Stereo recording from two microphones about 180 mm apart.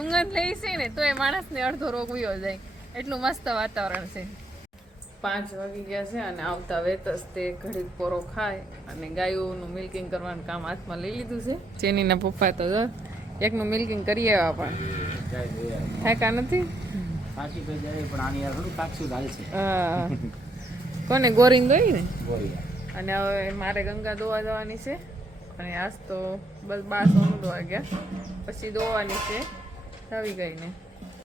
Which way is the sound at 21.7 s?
50° right (ahead or behind).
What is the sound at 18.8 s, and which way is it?
Speech, centre (ahead or behind).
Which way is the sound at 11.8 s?
65° right (ahead or behind).